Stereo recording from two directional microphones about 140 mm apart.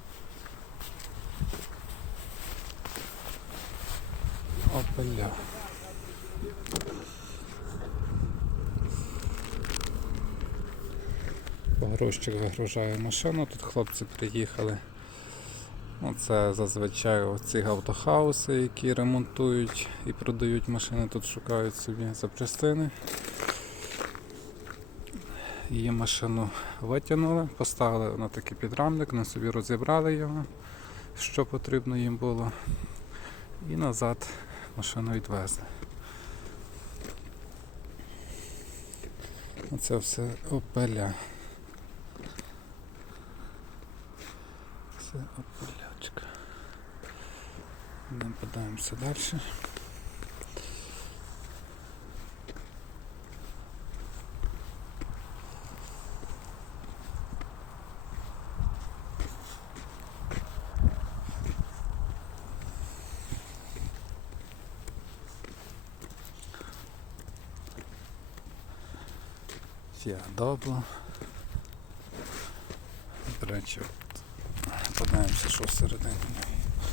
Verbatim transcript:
Опля. Погрузчик вигружає машину, тут хлопці приїхали. Ну, це зазвичай оці автохауси, які ремонтують і продають машини, тут шукають собі запчастини. Її машину витягнули, поставили на такий підрамник, на собі розібрали його, що потрібно їм було, і назад машину відвезли. Оце все опеля. Це опелячка. Йдемо, подивимося далі. Фіадобло. До речі, подивимося, що всередині.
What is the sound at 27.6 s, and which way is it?
Speech, 30° right (ahead or behind).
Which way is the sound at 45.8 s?
40° right (ahead or behind).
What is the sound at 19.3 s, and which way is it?
Speech, 50° right (ahead or behind).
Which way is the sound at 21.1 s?
40° right (ahead or behind).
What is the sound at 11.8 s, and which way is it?
Speech, 70° right (ahead or behind).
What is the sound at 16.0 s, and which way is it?
Speech, 40° right (ahead or behind).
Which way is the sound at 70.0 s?
30° right (ahead or behind).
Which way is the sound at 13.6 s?
40° right (ahead or behind).